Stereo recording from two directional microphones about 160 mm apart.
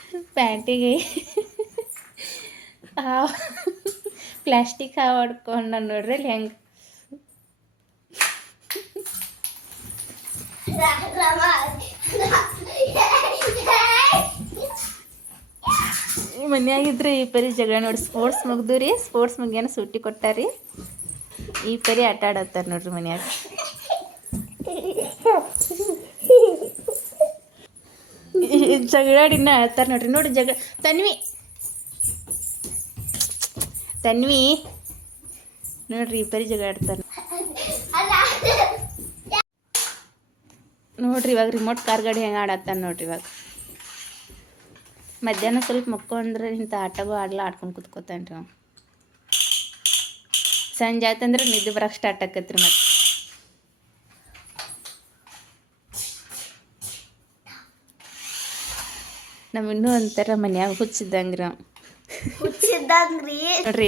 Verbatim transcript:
pant गई plastic हावड़को नोड्रे हेंग ಮನೆಯಾಗಿದ್ರೆ ಈ ಪರಿ ಜಗಳ ನೋಡಿ ಸ್ಪೋರ್ಟ್ಸ್ ಮುಗ್ದು ರೀ ಸ್ಪೋರ್ಟ್ಸ್ ಮುಗಿಯನ ಸುಟ್ಟಿ ಕೊಟ್ಟಾರಿ ಈ ಪರಿ ಆಟ ಆಡತ್ತಾರ ನೋಡ್ರಿ ಮನ್ಯಾಗ ಜಗಳಾಡಿನ ಆಡ್ತಾರ ನೋಡ್ರಿ ನೋಡಿ ಜಗಳ ತನ್ವಿ ತನ್ವಿ ನೋಡ್ರಿ ಈ ಪರಿ ಜಗಳ ಆಡ್ತಾರ ನೋಡ್ರಿ ಇವಾಗ ರಿಮೋಟ್ ಕಾರ್ ಗಾಡಿ ಹೆಂಗೆ ಆಡತ್ತಾನ ನೋಡ್ರಿ ಇವಾಗ ಮಧ್ಯಾಹ್ನ ಸ್ವಲ್ಪ ಮಕ್ಕೊಂಡ್ರೆ ಇಂಥ ಆಟಗಳು ಆಡ್ಲ ಆಡ್ಕೊಂಡು ಕುತ್ಕೋತಾನೆ ರೀ ಸಂಜೆ ಆಯ್ತಂದ್ರೆ ನಿದ್ದೆ ಬರೋಕೆ ಸ್ಟಾರ್ಟ್ ಆಕತ್ರಿ ಮತ್ತೆ ನಮ್ಮ ಇನ್ನೂ ಒಂಥರ ಮನ್ಯಾಗ ಹುಚ್ಚಿದ್ದಂಗ್ರಿ ಹುಚ್ಚಿದ್ದಂಗ್ರಿ ನೋಡ್ರಿ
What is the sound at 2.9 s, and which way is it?
A woman's voice, 10° right (ahead or behind).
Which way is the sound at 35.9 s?
15° right (ahead or behind).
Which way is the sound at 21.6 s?
20° right (ahead or behind).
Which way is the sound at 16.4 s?
20° right (ahead or behind).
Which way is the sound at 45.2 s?
Centre (ahead or behind).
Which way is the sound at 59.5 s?
Centre (ahead or behind).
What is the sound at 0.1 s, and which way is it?
Giggle, 10° right (ahead or behind).